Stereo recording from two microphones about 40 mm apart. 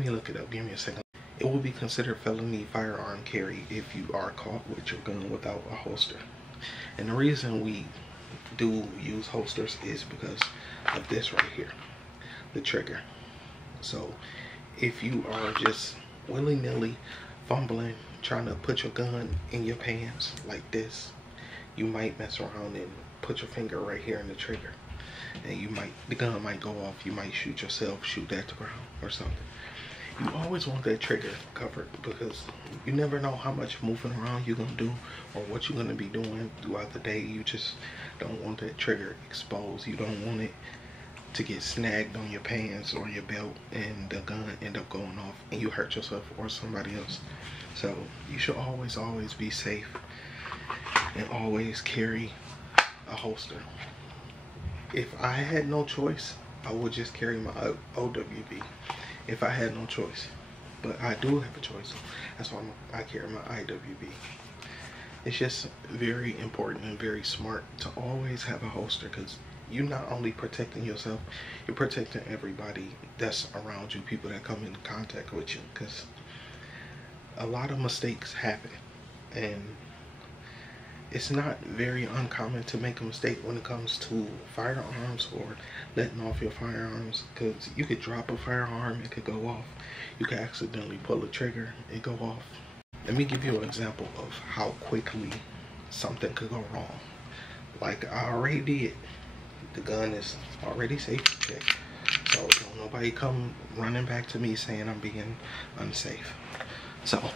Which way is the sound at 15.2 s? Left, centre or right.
Centre.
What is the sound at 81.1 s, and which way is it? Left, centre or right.
Speech, centre.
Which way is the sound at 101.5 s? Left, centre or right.
Centre.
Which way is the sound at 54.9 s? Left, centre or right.
Centre.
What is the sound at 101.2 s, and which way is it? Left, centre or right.
Coin, centre.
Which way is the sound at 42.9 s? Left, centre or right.
Centre.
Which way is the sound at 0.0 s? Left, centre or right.
Centre.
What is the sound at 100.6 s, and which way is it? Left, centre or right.
Speech, centre.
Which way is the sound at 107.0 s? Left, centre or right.
Centre.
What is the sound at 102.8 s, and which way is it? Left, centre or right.
Speech, centre.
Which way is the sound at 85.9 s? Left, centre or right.
Centre.